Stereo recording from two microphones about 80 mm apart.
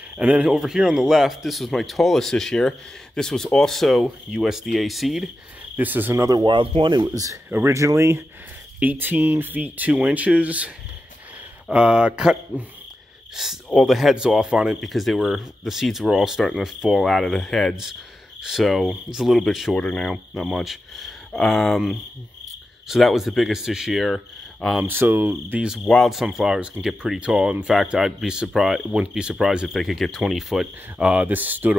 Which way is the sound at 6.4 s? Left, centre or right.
Right.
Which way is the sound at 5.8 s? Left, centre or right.
Right.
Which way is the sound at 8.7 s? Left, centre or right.
Right.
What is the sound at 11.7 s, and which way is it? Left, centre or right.
A man's voice, centre.